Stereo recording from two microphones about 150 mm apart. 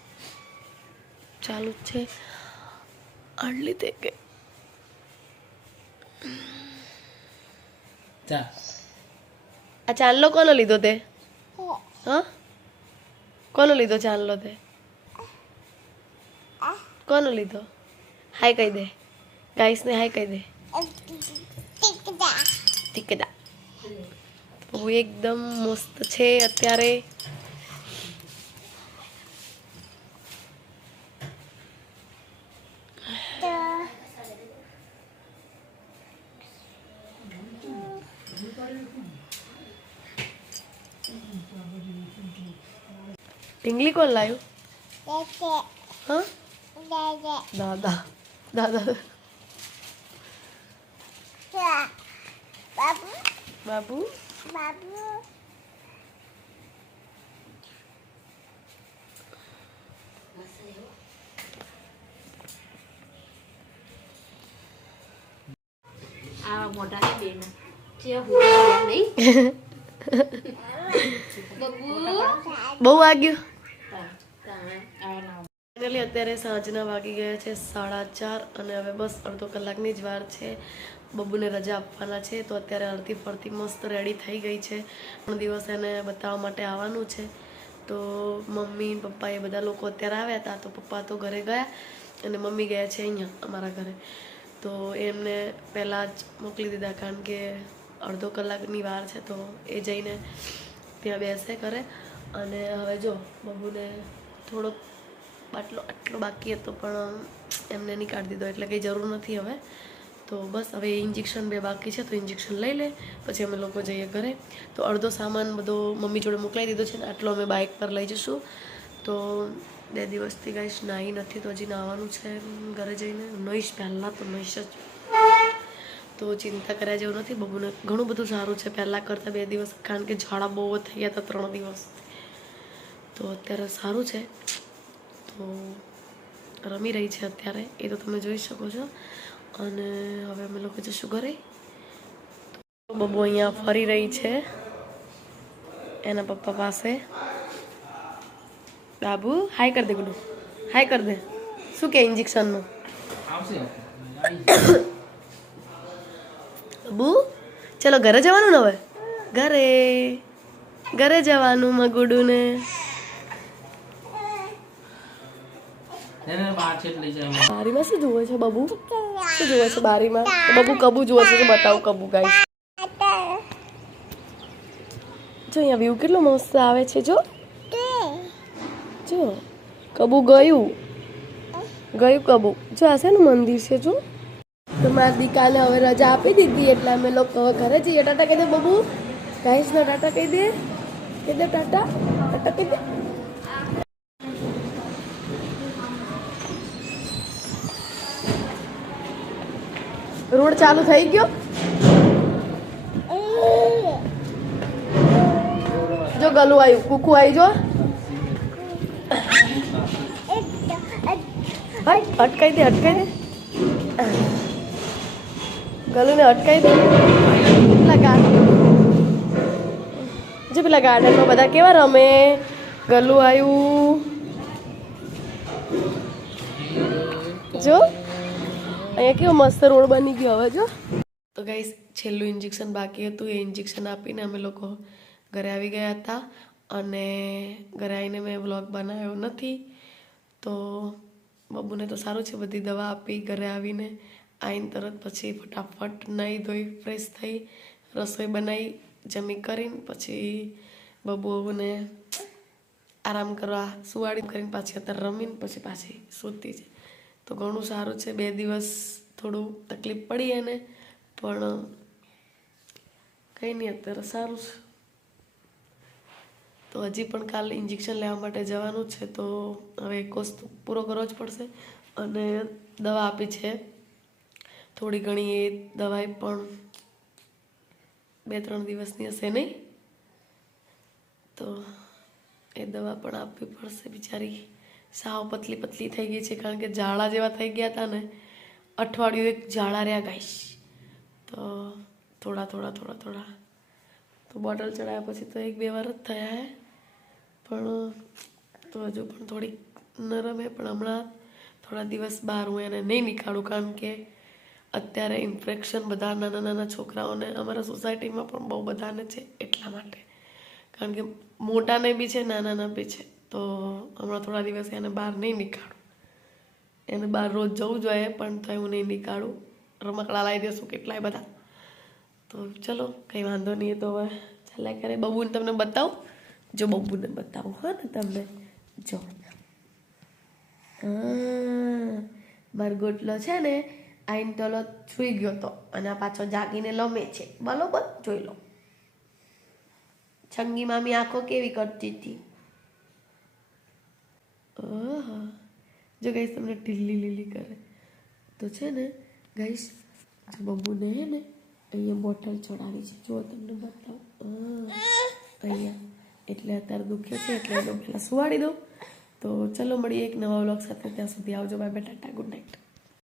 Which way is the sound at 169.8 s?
20° left (ahead or behind).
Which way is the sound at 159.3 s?
15° left (ahead or behind).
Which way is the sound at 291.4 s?
10° left (ahead or behind).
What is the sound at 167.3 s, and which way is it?
Speech, 10° left (ahead or behind).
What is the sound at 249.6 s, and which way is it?
A woman's voice, 15° left (ahead or behind).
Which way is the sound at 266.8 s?
15° left (ahead or behind).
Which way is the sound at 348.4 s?
10° left (ahead or behind).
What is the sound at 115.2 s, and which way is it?
Speech, 35° left (ahead or behind).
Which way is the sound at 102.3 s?
15° left (ahead or behind).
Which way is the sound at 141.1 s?
5° left (ahead or behind).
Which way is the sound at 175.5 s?
20° left (ahead or behind).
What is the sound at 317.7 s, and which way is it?
Speech, 10° left (ahead or behind).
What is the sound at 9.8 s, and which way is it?
A woman's voice, 5° right (ahead or behind).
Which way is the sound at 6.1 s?
5° left (ahead or behind).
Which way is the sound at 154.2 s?
10° left (ahead or behind).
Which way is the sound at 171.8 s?
15° left (ahead or behind).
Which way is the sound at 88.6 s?
10° left (ahead or behind).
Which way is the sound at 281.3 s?
10° left (ahead or behind).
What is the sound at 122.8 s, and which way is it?
Speech, 15° left (ahead or behind).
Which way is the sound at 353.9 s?
50° left (ahead or behind).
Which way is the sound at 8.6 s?
45° left (ahead or behind).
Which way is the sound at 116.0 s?
50° left (ahead or behind).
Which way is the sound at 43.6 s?
10° left (ahead or behind).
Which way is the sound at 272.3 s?
10° left (ahead or behind).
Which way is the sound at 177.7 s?
5° right (ahead or behind).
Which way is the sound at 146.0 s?
10° left (ahead or behind).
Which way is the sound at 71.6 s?
55° left (ahead or behind).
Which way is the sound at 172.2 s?
5° right (ahead or behind).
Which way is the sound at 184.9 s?
25° left (ahead or behind).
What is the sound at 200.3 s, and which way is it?
A woman's voice, 15° left (ahead or behind).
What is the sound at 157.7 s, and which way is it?
A woman's voice, 15° left (ahead or behind).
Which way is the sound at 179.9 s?
35° left (ahead or behind).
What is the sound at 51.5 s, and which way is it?
A child's voice, 10° left (ahead or behind).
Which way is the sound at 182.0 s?
15° left (ahead or behind).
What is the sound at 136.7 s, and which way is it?
A woman's voice, 5° left (ahead or behind).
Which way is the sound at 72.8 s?
20° left (ahead or behind).